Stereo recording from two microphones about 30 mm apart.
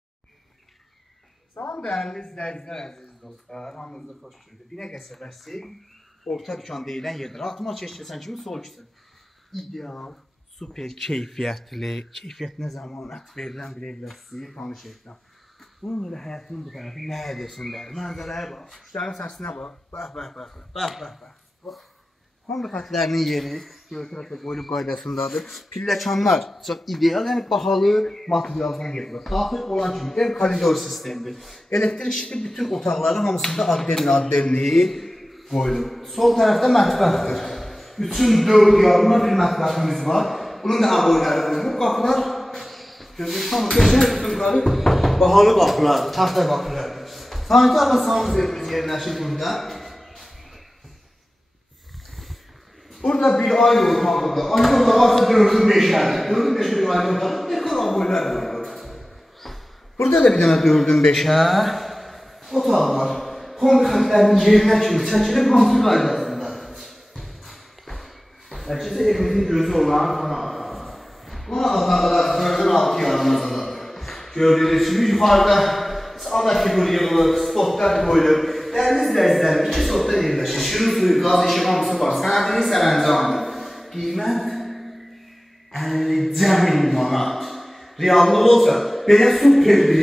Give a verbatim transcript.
Salam dəyərli izləyicilər, əziz dostlar, hamınızı xoş gördük. Binə qəsəbəsi orta dükan deyilən yerdir. Altıma keçirsən kimi sol küsür. İdeal, super keyfiyyətli, keyfiyyətinə zəmanət verilən bir evlə sizi tanış edirəm. Bunun elə həyatının bu tərəfi nə edirsin dəyər? Mənzərəyə bax, kuşların səsinə bax, bəh, bəh, bəh, bəh, bəh, bəh. Honda xətlərinin yeri görüntülərdə qoyulub qaydasındadır. Pilləkanlar çox ideal, yəni bahalı materialdan yapılır. Daxil olan kimi ev koridor sistemidir. Elektrik şiti bütün otaqların hamısında addelini addelini qoyulub. Sol tərəfdə mətbəxdir. Üçün dörd yarımda bir mətbəximiz var. Bunun da aboyları qoyulub. Qapılar gözünüz tamam. Keçən bütün qarı bahalı qapılar, taxta qapılar. Sanitarla sağımız evimiz yerləşir burada. Burada bir ayrı otaq burada. Ayrı otaq varsa dördün beşərdir. Dördün beşər bir ayrı otaq. Dekor aboylar var. Burada da bir dənə dördün beşər otaq var. Kombi xətlərinin yerinə kimi çəkilib hamısı qaydasında. Bəlkə evimizin gözü olan qonaq. Qonaq otaqlar dördün altı yanımızdadır. Gördüyünüz kimi yuxarıda sağda figür yığılır, spotlar qoyulur. Dəyərli izləyicilərim, iki sotda yerləşir. Şirin suyu, qaz işi hamısı var. Sənədini sərəncamdır. Qiymət əlli min manat. Reallıq olsa, belə super bir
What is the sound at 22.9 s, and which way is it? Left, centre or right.
A man's voice, centre.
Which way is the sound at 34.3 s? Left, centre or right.
Left.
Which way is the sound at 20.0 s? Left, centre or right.
Centre.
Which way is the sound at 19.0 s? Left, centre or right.
Left.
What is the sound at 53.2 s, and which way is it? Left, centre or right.
A man's voice, centre.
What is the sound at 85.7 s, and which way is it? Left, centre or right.
A man's voice, centre.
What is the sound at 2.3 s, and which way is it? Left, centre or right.
Speech, left.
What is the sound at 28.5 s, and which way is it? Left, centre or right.
A man's voice, left.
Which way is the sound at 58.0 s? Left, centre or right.
Centre.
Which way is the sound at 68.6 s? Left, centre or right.
Centre.